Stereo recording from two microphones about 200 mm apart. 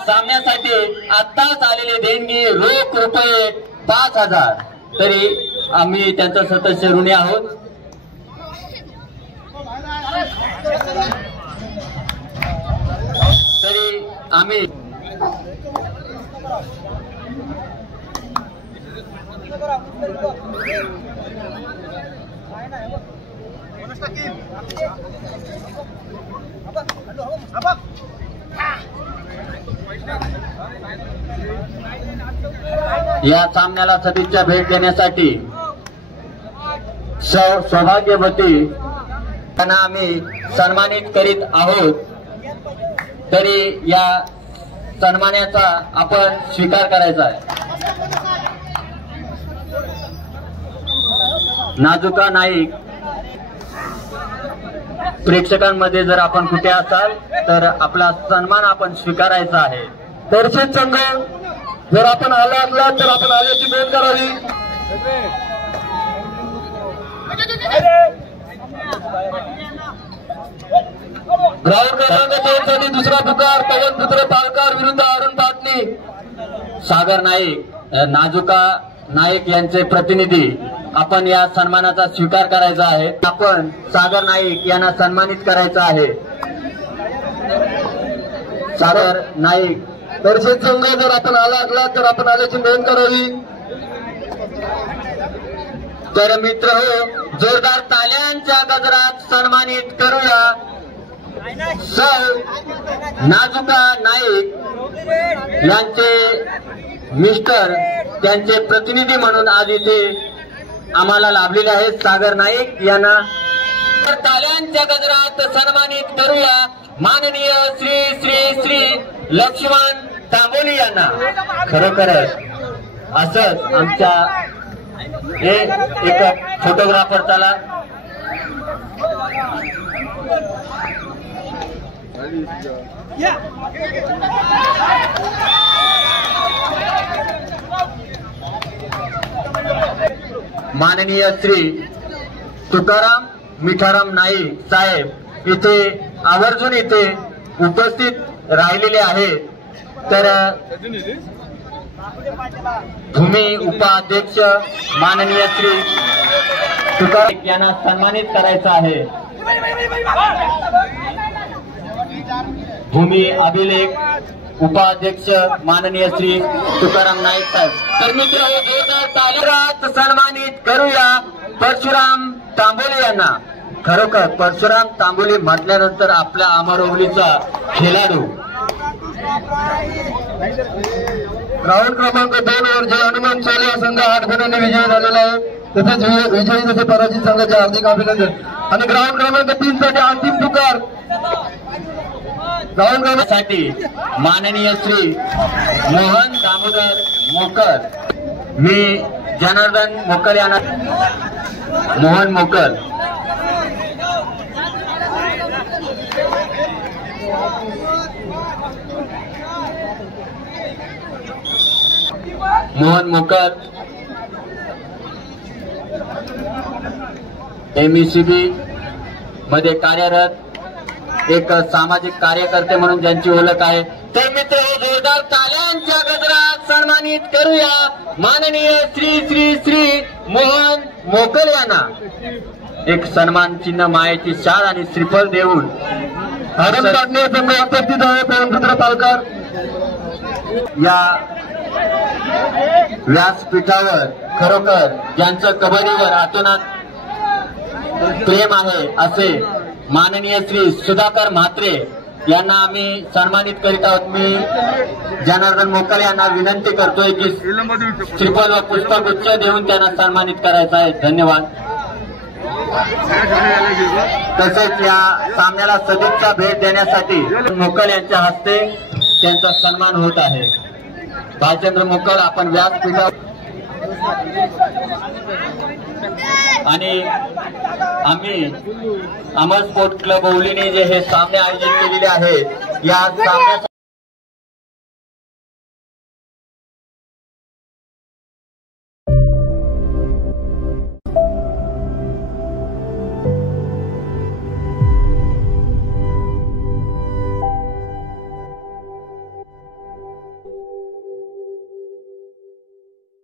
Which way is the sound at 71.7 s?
30° right (ahead or behind).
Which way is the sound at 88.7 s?
15° left (ahead or behind).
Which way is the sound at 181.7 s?
15° left (ahead or behind).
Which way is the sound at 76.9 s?
25° right (ahead or behind).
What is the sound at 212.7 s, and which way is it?
Speech, 25° right (ahead or behind).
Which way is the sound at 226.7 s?
15° left (ahead or behind).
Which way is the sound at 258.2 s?
25° right (ahead or behind).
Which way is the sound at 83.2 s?
15° left (ahead or behind).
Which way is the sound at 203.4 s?
50° right (ahead or behind).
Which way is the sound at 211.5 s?
35° left (ahead or behind).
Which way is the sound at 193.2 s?
30° right (ahead or behind).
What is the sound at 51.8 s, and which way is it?
A man's voice, 10° right (ahead or behind).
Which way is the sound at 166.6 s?
20° right (ahead or behind).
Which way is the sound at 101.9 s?
20° left (ahead or behind).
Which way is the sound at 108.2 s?
20° left (ahead or behind).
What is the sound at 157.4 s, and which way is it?
A man's voice, 40° right (ahead or behind).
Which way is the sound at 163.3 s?
35° right (ahead or behind).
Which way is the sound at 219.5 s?
25° right (ahead or behind).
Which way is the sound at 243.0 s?
15° right (ahead or behind).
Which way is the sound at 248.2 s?
25° right (ahead or behind).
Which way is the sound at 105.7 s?
20° left (ahead or behind).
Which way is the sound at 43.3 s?
30° right (ahead or behind).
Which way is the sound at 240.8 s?
15° right (ahead or behind).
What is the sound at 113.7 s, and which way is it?
Speech, 30° right (ahead or behind).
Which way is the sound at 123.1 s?
40° right (ahead or behind).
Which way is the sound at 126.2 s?
40° right (ahead or behind).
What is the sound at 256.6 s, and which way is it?
A man's voice, 20° right (ahead or behind).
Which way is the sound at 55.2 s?
10° left (ahead or behind).